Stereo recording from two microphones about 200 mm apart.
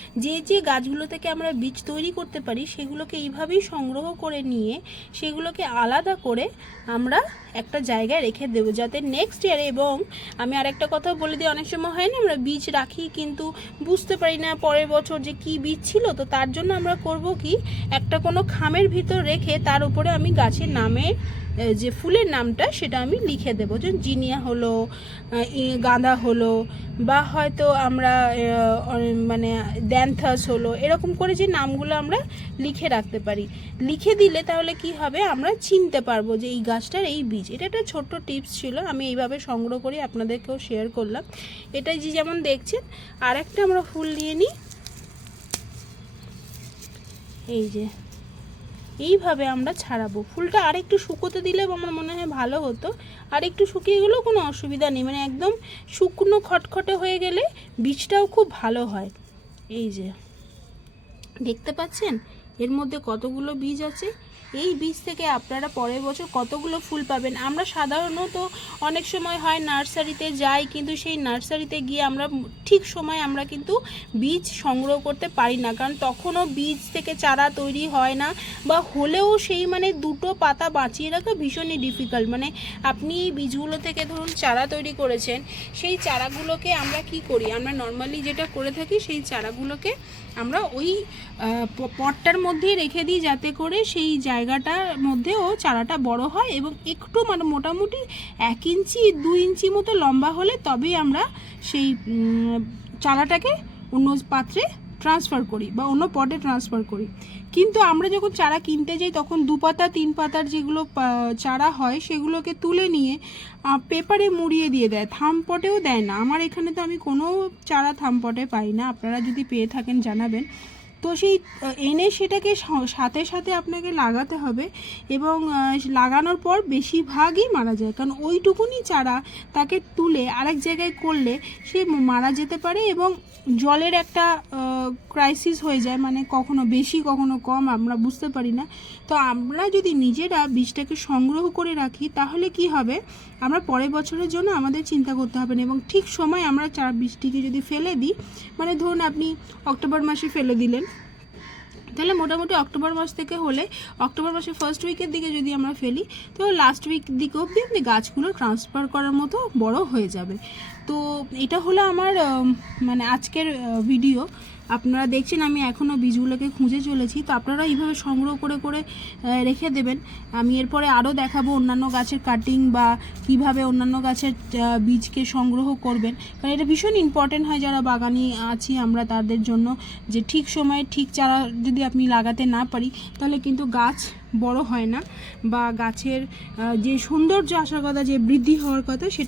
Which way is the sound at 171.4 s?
15° right (ahead or behind).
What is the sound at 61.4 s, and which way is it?
A woman's voice, 5° right (ahead or behind).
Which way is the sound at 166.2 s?
15° right (ahead or behind).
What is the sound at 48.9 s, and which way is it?
A woman's voice, centre (ahead or behind).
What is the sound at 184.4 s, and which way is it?
Speech, centre (ahead or behind).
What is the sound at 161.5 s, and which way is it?
A woman's voice, 15° right (ahead or behind).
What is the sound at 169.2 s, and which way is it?
Speech, 15° right (ahead or behind).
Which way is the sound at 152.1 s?
20° right (ahead or behind).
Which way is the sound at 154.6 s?
20° right (ahead or behind).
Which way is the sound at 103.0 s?
5° right (ahead or behind).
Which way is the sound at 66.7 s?
Centre (ahead or behind).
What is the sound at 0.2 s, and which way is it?
A woman's voice, 10° right (ahead or behind).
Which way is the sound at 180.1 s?
5° left (ahead or behind).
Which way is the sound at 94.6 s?
Centre (ahead or behind).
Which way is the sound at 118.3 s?
10° right (ahead or behind).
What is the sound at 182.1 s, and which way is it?
Speech, 10° right (ahead or behind).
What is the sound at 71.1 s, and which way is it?
A woman's voice, centre (ahead or behind).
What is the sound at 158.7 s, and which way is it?
A woman's voice, 20° right (ahead or behind).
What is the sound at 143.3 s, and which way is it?
A woman's voice, 15° right (ahead or behind).